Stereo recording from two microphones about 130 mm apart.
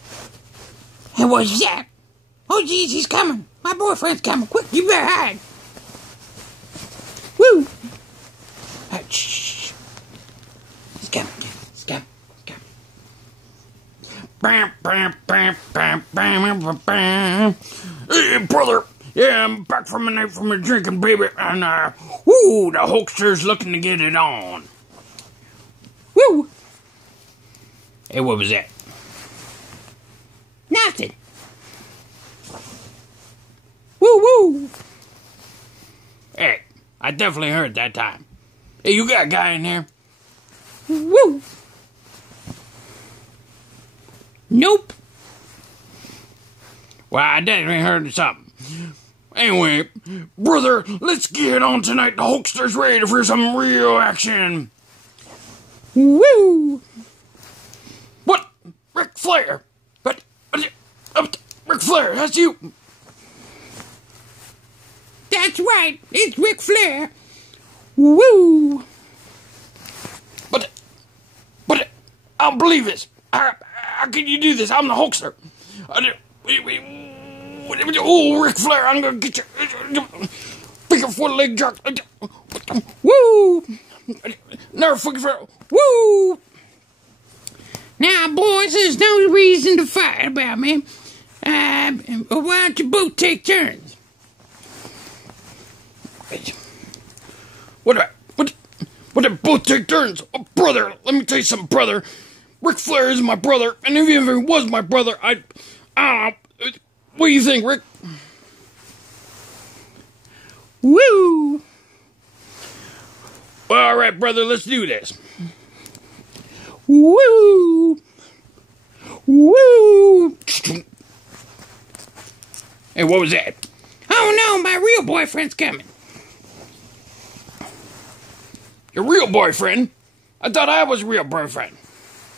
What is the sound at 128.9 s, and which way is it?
Speech, 10° left (ahead or behind).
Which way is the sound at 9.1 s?
50° left (ahead or behind).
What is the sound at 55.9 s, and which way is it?
Speech, 10° left (ahead or behind).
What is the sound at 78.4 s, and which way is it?
Speech, 45° left (ahead or behind).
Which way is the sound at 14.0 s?
20° left (ahead or behind).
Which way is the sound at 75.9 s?
45° right (ahead or behind).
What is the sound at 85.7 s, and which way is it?
Speech, 10° left (ahead or behind).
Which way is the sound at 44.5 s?
10° left (ahead or behind).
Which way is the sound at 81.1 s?
10° left (ahead or behind).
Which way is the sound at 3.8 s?
30° right (ahead or behind).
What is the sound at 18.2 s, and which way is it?
Speech, 20° left (ahead or behind).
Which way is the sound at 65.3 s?
15° left (ahead or behind).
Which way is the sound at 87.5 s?
10° left (ahead or behind).